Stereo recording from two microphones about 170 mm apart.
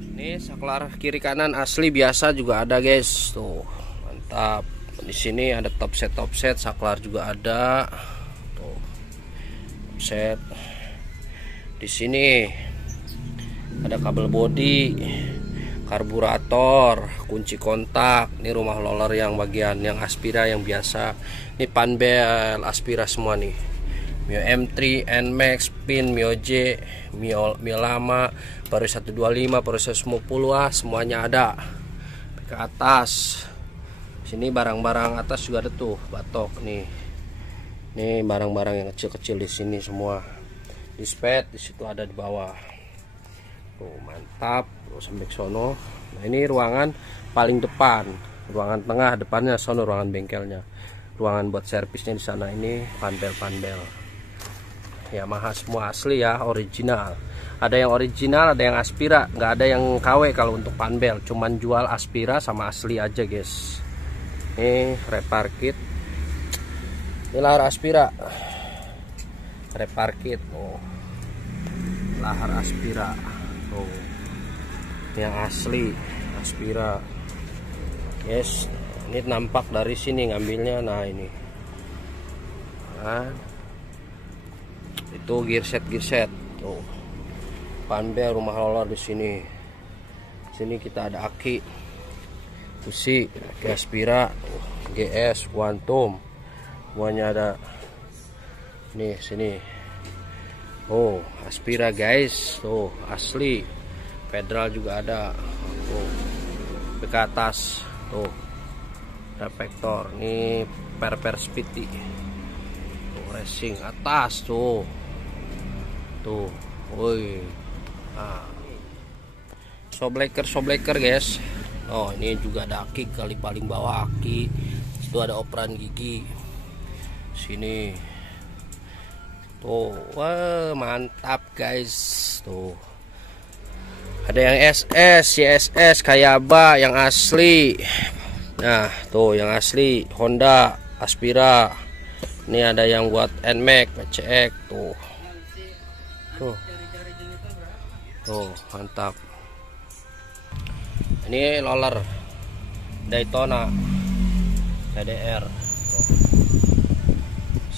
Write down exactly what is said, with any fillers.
Ini saklar kiri kanan asli biasa juga ada guys, tuh mantap. Di sini ada top set top set saklar juga ada, tuh top set. Di sini ada kabel bodi, karburator, kunci kontak. Ini rumah roller yang bagian yang Aspira yang biasa. Ini panbel Aspira semua nih. Mio M tiga, Nmax, Pin, Mio J, Mio, Mio lama, baru seratus dua puluh lima, baru seratus lima puluh ah, semuanya ada. Ke atas. Sini barang-barang atas juga ada tuh, batok nih. Nih barang-barang yang kecil-kecil di sini semua. Dispet di situ ada di bawah. Oh, mantap. Terus sampai ke sono. Nah, ini ruangan paling depan, ruangan tengah, depannya sono ruangan bengkelnya. Ruangan buat servisnya di sana. Ini panbel-panbel Yamaha semua asli ya, original. Ada yang original, ada yang Aspira, nggak ada yang K W kalau untuk panbel. Cuman jual Aspira sama asli aja guys. Ini repar kit. Ini lahar Aspira. Repar kit. Oh, lahar Aspira. Oh, yang asli Aspira. Yes, ini nampak dari sini ngambilnya. Nah ini, nah, itu gear set gear set. Tuh, panbel rumah roller di sini. Sini kita ada aki, busi, aki Aspira, G S, Quantum, semuanya ada. Nih sini. Oh, Aspira guys, tuh asli. Federal juga ada. Tuh, ke atas, tuh reflektor. Ini per-per Speedy. Tuh racing atas tuh. Tuh, woi. Nah. Sobleker sobleker guys. Oh, ini juga ada aki kali paling bawah aki. Itu ada operan gigi. Sini. Tuh, wah mantap guys. Tuh, ada yang S S, C S S, Kayaba yang asli. Nah, tuh yang asli Honda, Aspira. Ini ada yang buat Nmax, P C X. Tuh, tuh, tuh mantap. Ini roller Daytona T D R.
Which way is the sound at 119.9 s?
10° left (ahead or behind).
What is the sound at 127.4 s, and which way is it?
Speech, 10° right (ahead or behind).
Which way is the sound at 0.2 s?
Centre (ahead or behind).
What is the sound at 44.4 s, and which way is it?
Speech, 15° left (ahead or behind).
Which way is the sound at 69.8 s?
15° left (ahead or behind).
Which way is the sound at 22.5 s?
Centre (ahead or behind).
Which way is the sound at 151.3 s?
Centre (ahead or behind).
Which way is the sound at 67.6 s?
20° left (ahead or behind).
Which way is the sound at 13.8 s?
5° left (ahead or behind).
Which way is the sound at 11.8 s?
5° left (ahead or behind).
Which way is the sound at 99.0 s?
Centre (ahead or behind).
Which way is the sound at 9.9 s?
Centre (ahead or behind).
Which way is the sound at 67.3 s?
25° left (ahead or behind).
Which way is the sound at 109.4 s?
15° left (ahead or behind).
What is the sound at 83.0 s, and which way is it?
Speech, 10° left (ahead or behind).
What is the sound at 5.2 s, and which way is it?
Speech, 5° left (ahead or behind).